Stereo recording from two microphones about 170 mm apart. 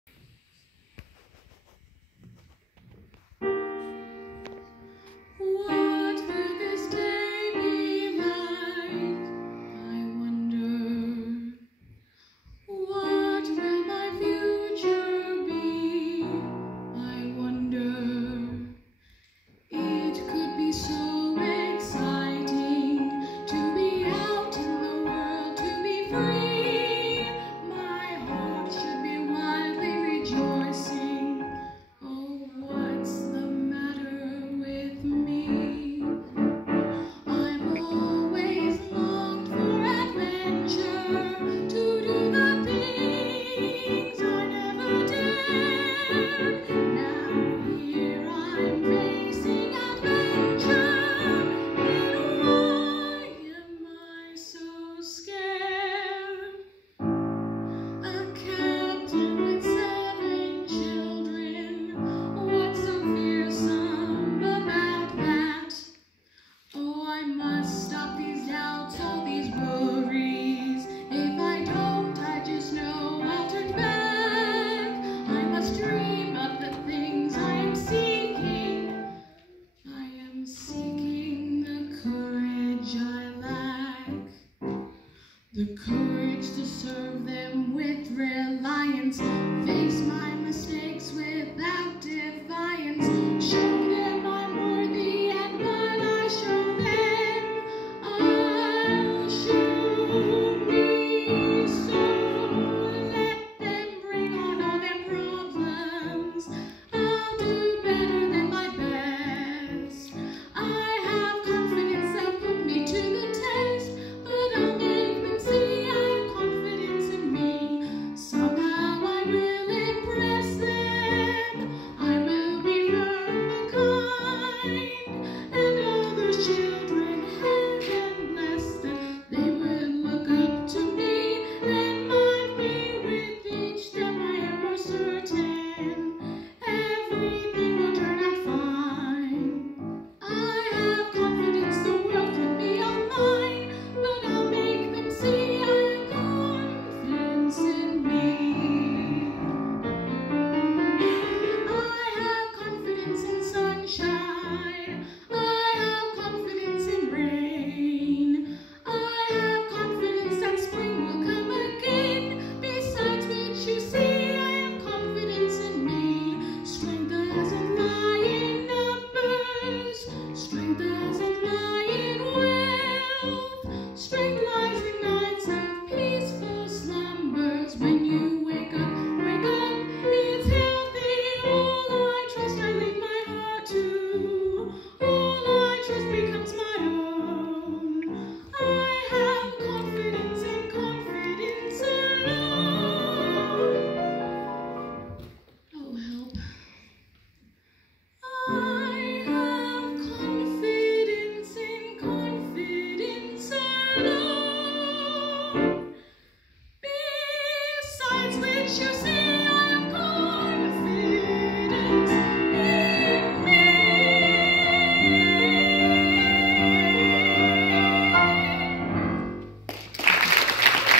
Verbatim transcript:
The courage to serve them with reliance, face my mistakes without defiance, show them I'm worthy, and when I show them, I'll show me so. Let them bring on all their problems, I'll do better than my best. I have confidence they'll put me to the test, but I'll make see, I have confidence in me. Somehow I will impress them. I will be firm and kind, and all those children, heaven bless them. They will look up to me and mind me with each step. I am more certain everything will turn out fine. I have confidence the world could be all mine, but I'll make them see I have confidence in me. I have confidence in sunshine. I have confidence in rain. I have confidence that spring will come again. Besides which, you see, I have confidence in me. Strength doesn't lie in numbers. Strength doesn't lie in wealth. Strength lies in nights of peaceful slumbers. When you wake up, wake up, it's healthy. All I trust, I leave my heart to. All I trust becomes my own. I have confidence in confidence alone. Oh, help. I have confidence in confidence alone. Besides which, you see, I have confidence in me.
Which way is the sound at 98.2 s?
5° right (ahead or behind).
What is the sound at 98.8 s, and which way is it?
Music, 25° left (ahead or behind).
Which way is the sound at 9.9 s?
5° right (ahead or behind).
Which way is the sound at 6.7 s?
45° left (ahead or behind).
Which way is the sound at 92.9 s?
45° left (ahead or behind).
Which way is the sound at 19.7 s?
20° left (ahead or behind).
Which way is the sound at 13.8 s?
5° right (ahead or behind).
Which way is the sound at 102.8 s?
25° left (ahead or behind).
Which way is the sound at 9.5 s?
5° left (ahead or behind).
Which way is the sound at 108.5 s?
Centre (ahead or behind).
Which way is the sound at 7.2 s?
25° left (ahead or behind).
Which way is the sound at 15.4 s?
25° left (ahead or behind).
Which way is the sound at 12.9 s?
5° right (ahead or behind).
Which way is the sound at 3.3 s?
35° left (ahead or behind).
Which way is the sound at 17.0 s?
5° right (ahead or behind).